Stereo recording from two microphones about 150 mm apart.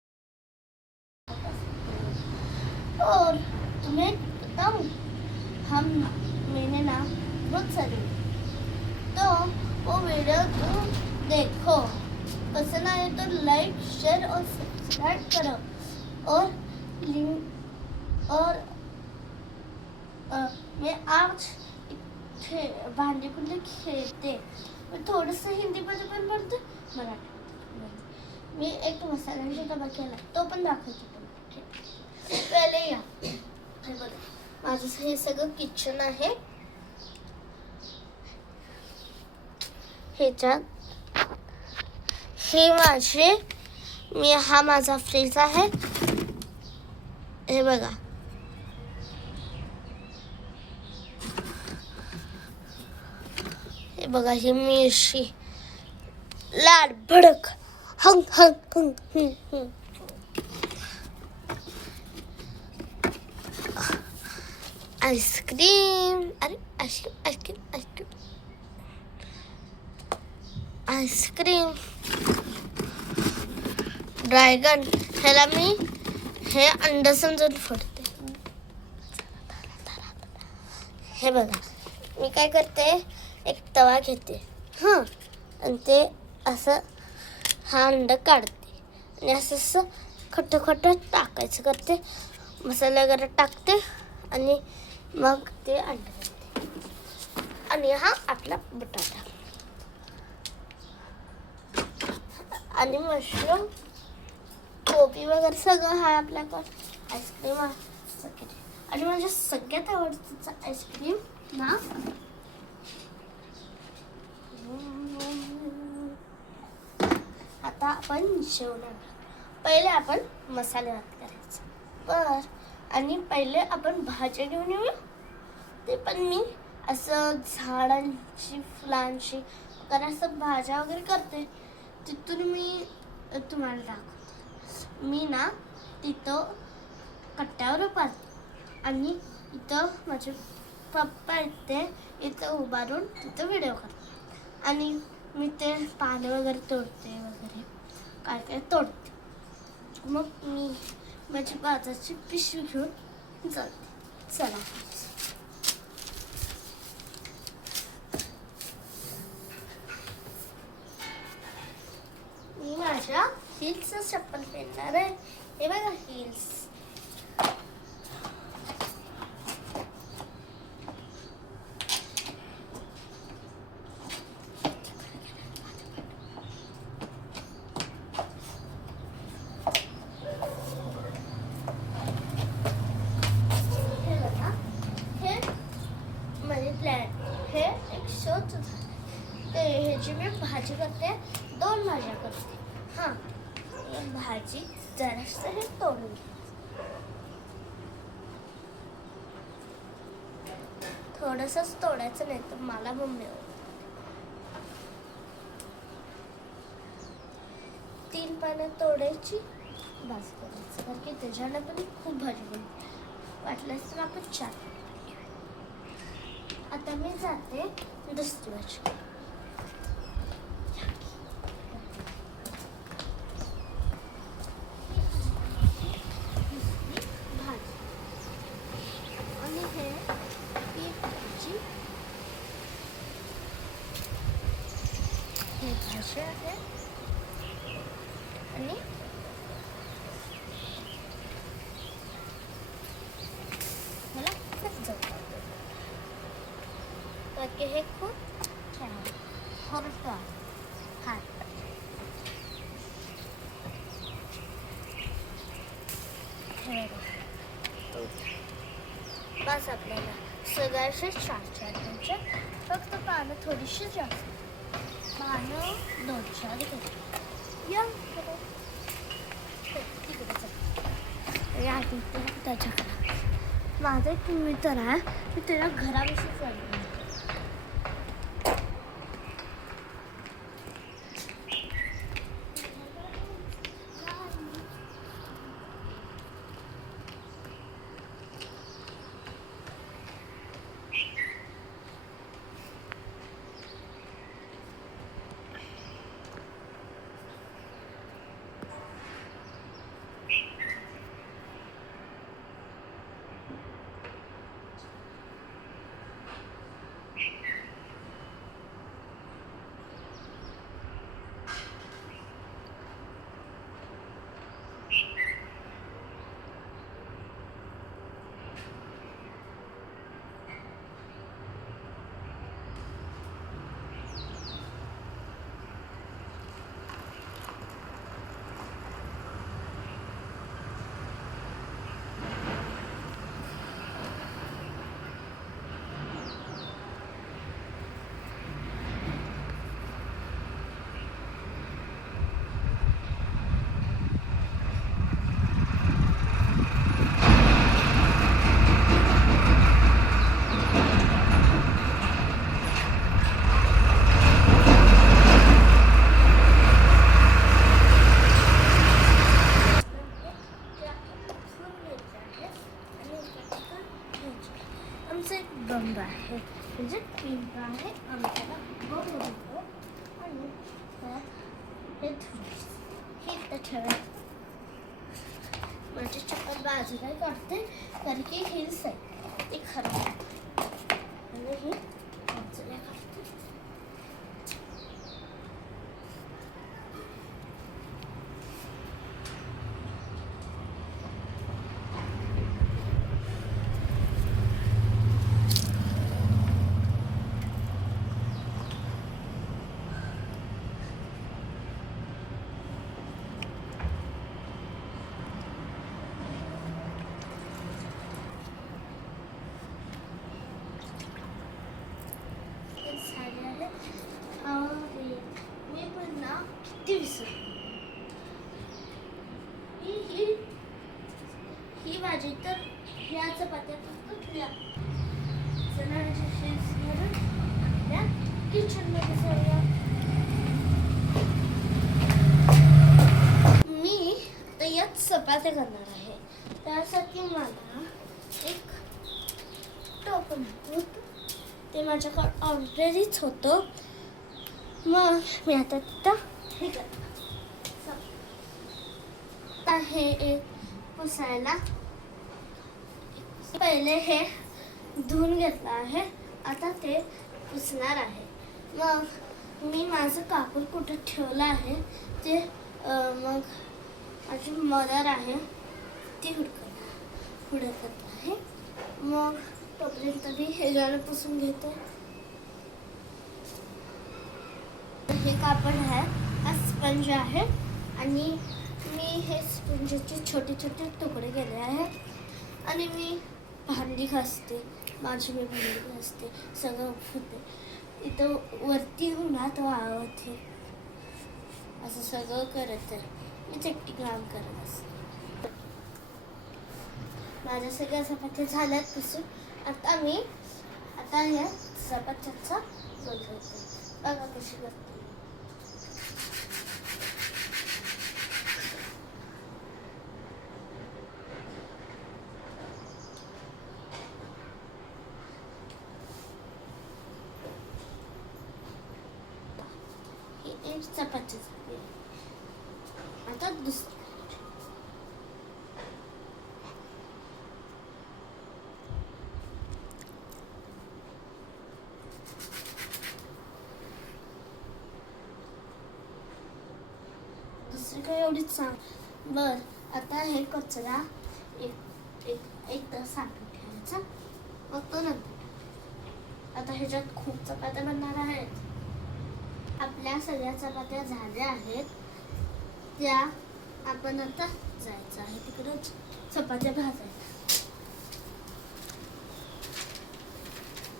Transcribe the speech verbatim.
और तुम्हें बताऊं, हम मैंने ना बहुत सारी, तो वो वीडियो तुम देखो, पसंद आए तो लाइक शेयर और सब्सक्राइब करो और लिंक और आ, मैं आज भांडे कुंडे खेळते, मी थोडंसं हिंदीमध्ये पण बोलते, मराठी मी एक मसाल्याचा डबा केला तो पण दाखवते तुम्हाला. पहिले या हे बघा, माझं हे सगळं किचन आहे. ह्याच्यात हे माझे मी हा माझा फ्रीज आहे. हे बघा, हे बघा, ही मिरची लाल भडक हंग हंग हंग हंग हंग. आईस्क्रीम, अरे ice cream ice cream ice cream ice cream dragon. ह्याला मी हे अंड समजून फोडते. हे बघा, मी काय करते, एक तवा घेते हां, आणि ते असं हा अंड काढते आणि असं असं खट्टं खट्टं टाकायचं करते, मसाला वगैरे टाकते आणि मग ते अंड घालते. आणि हा आपला बटाटा आणि मशरूम, कोबी वगैरे सगळं हा आपल्याकडं. आईस्क्रीम आहे आणि माझ्या सगळ्यात आवडतीचा आईस्क्रीम ना आता आपण जेवणार. पहिले आपण मसाले भात करायचं बर, आणि पहिले आपण भाज्या घेऊन येऊया. ते पण मी असं झाडांची फुलांची वगैरे असं भाज्या वगैरे करते, तिथून मी तुम्हाला दाखवते. मी ना तिथं कट्ट्यावर पाहते आणि इथं माझे पप्पा आहेत, ते इथं उभारून तिथं व्हिडिओ करतात आणि मी ते पानं वगैरे तोडते वगैरे काय काय तोडते. मग मी माझी बाजारची पिशवी घेऊन जाते. चला, मी माझ्या हिल्सचं चप्पल पेरणार आहे. हे बघा हिल्स. हे एक शोच झालं, ते ह्याची मी भाजी करते, दोन भाज्या करते. हां, एक भाजी जरासं हे तोडून थोडंसंच तोडायचं, नाही तर मला मम्मी तीन पानं तोडायची, भाजी करायचं, कारण की त्याच्यानं पण खूप भाजी बनते. वाटल्यास तर आपण चार. आता मी जाते दुसरी भाजी. भाजी आणि हे एक भाजी, हे भाजी आहे आणि मला खूप जमतं ताकि हे खूप छान थोडंसं हात. बस आपल्याला सगळ्याचे चार चार घ्यायचे, फक्त पानं थोडीशी जास्त, पानं दोन चार घ्यायची. या तिकडे या तिथे त्याच्याकडे माझं एक मित्र आहे, मी त्याला घराविषयी चालू. आमचं एक गंगा आहे, म्हणजे पिंपळा आहे आमच्याला गंगा होतो. आणि हे हे इथं ठेवायचं. माझी चप्पल बाजूला काढते कारण की हिल्स आहे ती खराब आहे. आणि ही बाजूला काढते. मी पण ना किती विसर ही ही ही भाजी तर ह्या चपात्यात कुठल्या जनावरांच्या शेजारून आपल्या किचनमध्ये जाऊया. मी तर यात चपात्या करणार आहे. त्यासाठी मला एक टोपण होतं, ते माझ्याकडे ऑलरेडीच होतं. मग मी आता हे करतो. हे एक पुसायला पहिले हे धुवून घेतलं आहे, आता ते पुसणार आहे. मग मी माझं कापूर कुठं ठेवलं आहे ते मग माझी मदर आहे ती हुडकत हुडकत आहे. मग तोपर्यंत मी हे गाणं पुसून घेते. हे कापड आहे, हा स्पंज आहे आणि मी हे स्पंजचे छोटे छोटे तुकडे केले आहेत. आणि मी भांडी घासते, माझी मी भांडी घासते, सगळं होते. इथं वरती उन्हात वाळवते, असं सगळं करत आहे. मी चट्टी काम करत असते. माझ्या सगळ्या चपात्या झाल्यात पुसून. आता मी आता या चपात्याचा रोल करते. बघा कशी करते. एक चपाती झाली. आता दुसरी दुसरी काय एवढीच सांग. बर आता हे कचरा एक एक एकदा साठवून ठेवायचा, मग तो नंतर. आता ह्याच्यात खूप चपात्या बनणार आहेत. आपल्या सगळ्या चपात्या झाल्या आहेत, त्या आपण आता जायचं आहे तिकडंच चपात्या भाजायला.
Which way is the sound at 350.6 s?
5° left (ahead or behind).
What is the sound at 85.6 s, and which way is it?
A child's voice, 20° right (ahead or behind).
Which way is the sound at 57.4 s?
25° left (ahead or behind).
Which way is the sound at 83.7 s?
40° right (ahead or behind).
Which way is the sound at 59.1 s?
45° left (ahead or behind).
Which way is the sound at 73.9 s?
Centre (ahead or behind).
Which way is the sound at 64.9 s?
Centre (ahead or behind).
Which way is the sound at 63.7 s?
5° left (ahead or behind).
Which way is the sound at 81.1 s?
25° right (ahead or behind).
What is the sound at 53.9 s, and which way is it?
Speech, centre (ahead or behind).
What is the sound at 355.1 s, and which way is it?
Vehicle, centre (ahead or behind).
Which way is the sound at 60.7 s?
Centre (ahead or behind).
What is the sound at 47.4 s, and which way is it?
A woman's voice, 10° right (ahead or behind).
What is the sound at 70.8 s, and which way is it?
A woman's voice, 5° right (ahead or behind).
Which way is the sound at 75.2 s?
Centre (ahead or behind).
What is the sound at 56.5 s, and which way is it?
Speech, 5° left (ahead or behind).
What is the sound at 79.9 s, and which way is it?
Whispering, 10° right (ahead or behind).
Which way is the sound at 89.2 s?
30° right (ahead or behind).